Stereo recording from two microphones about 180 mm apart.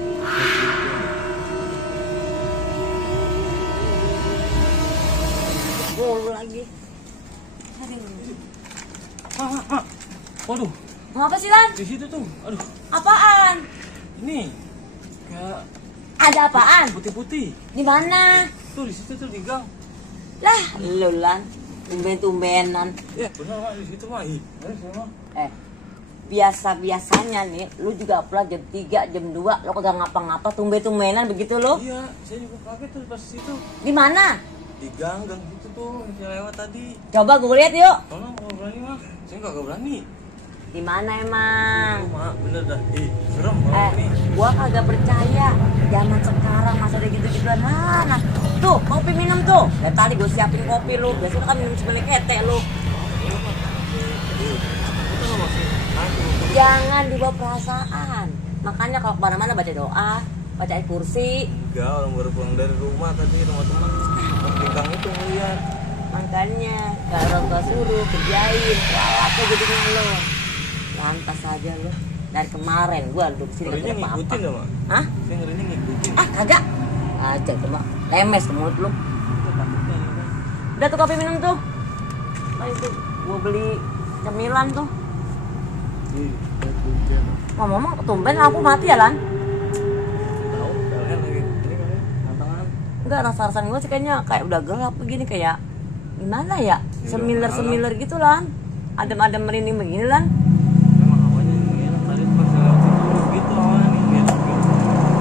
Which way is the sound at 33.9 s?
20° right (ahead or behind).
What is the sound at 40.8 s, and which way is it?
Speech, 15° right (ahead or behind).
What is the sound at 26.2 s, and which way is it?
Speech, 20° right (ahead or behind).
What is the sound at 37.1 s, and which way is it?
Speech, 25° right (ahead or behind).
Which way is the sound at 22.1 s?
35° right (ahead or behind).